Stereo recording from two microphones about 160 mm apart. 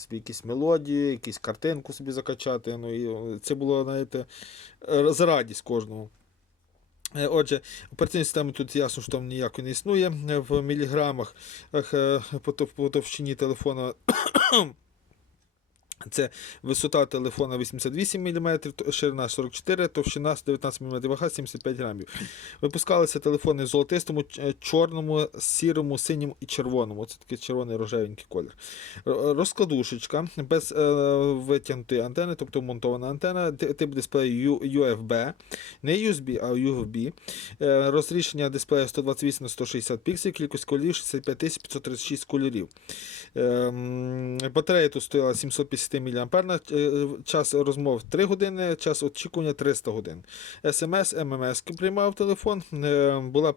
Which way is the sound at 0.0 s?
20° left (ahead or behind).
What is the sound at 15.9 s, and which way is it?
Speech, 50° left (ahead or behind).